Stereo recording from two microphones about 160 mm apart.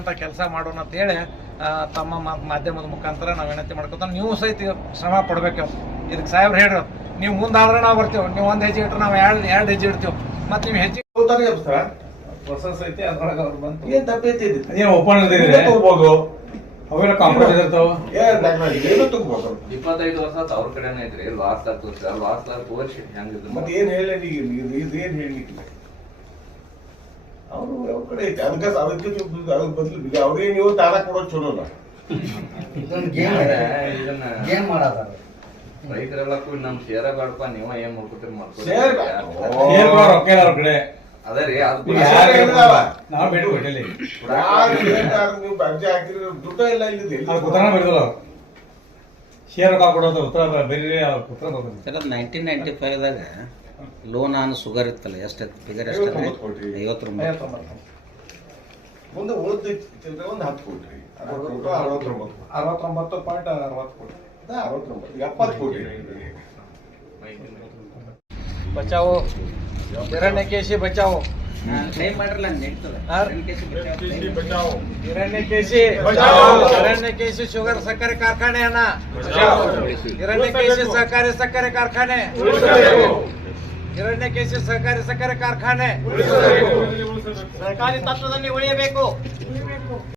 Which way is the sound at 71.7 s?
80° left.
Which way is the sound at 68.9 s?
Centre (ahead or behind).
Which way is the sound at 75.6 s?
Centre (ahead or behind).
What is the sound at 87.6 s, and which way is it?
A man's voice, 10° left (ahead or behind).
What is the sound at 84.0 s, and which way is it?
Speech, centre (ahead or behind).